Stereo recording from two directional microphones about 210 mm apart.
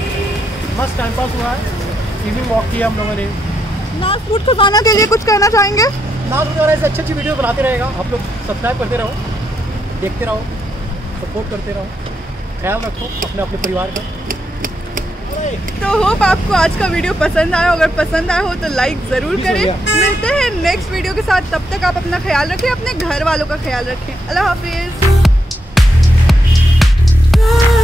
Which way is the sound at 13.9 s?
40° right (ahead or behind).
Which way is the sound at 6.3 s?
10° right (ahead or behind).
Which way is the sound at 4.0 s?
25° left (ahead or behind).